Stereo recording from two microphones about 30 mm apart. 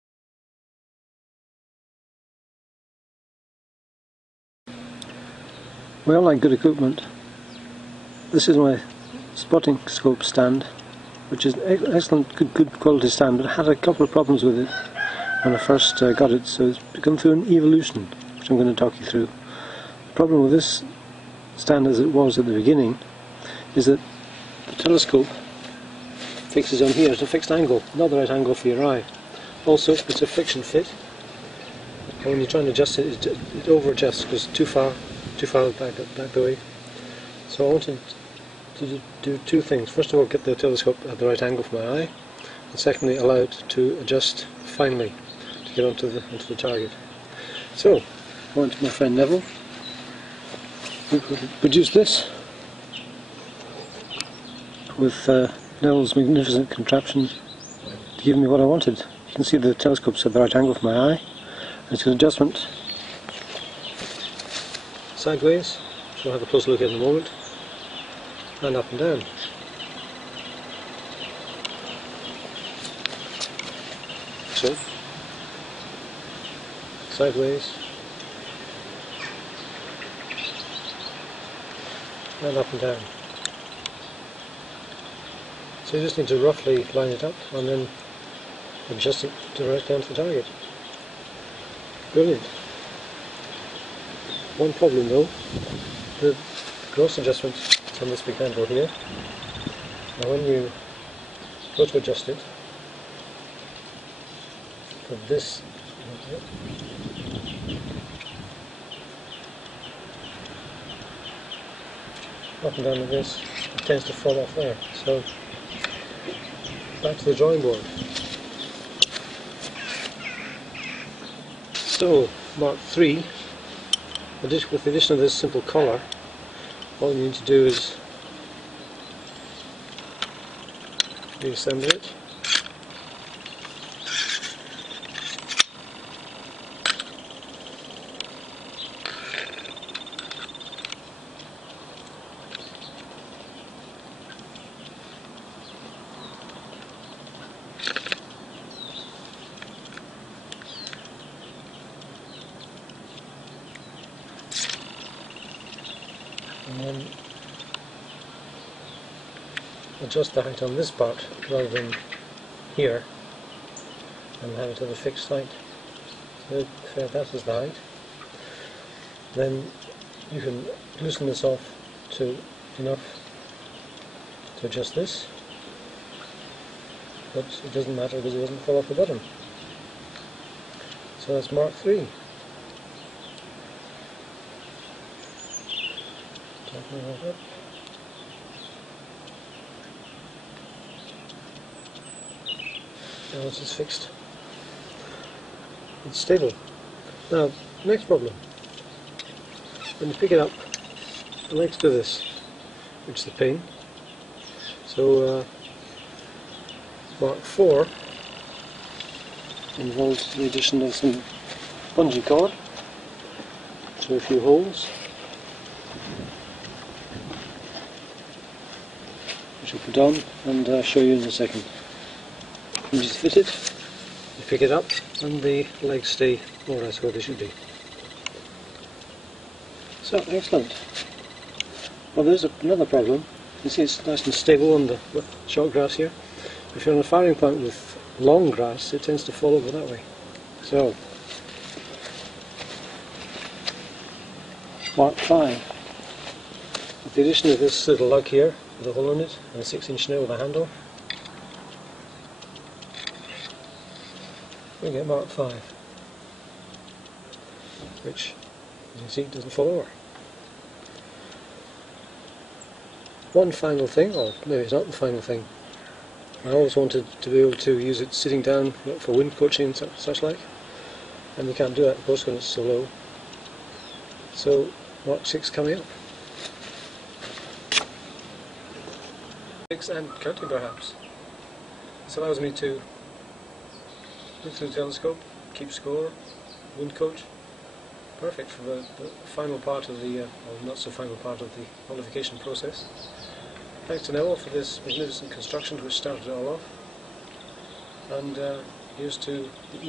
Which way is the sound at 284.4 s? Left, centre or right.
Centre.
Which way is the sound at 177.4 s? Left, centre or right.
Centre.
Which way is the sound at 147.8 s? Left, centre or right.
Centre.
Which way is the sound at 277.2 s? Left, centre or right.
Centre.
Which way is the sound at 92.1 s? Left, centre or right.
Centre.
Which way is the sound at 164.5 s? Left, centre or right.
Centre.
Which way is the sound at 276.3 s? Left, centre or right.
Centre.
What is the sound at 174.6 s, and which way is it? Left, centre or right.
Speech, centre.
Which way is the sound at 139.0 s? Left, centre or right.
Centre.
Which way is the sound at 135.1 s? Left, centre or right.
Centre.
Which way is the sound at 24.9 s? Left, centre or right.
Centre.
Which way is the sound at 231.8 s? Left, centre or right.
Centre.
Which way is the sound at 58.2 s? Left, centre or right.
Centre.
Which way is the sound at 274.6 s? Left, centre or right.
Centre.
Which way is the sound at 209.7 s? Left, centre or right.
Centre.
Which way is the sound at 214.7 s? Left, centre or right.
Right.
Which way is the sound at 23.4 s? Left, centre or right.
Centre.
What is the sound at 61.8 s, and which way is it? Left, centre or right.
Speech, right.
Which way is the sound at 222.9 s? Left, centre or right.
Centre.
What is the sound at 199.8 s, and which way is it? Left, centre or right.
Goose, centre.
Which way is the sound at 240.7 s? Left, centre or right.
Centre.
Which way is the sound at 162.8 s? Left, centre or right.
Centre.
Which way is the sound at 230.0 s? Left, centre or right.
Centre.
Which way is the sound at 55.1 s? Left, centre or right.
Centre.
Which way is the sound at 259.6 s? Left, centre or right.
Centre.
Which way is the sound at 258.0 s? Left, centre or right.
Centre.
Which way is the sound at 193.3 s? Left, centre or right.
Centre.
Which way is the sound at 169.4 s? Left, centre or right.
Centre.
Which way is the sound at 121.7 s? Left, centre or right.
Centre.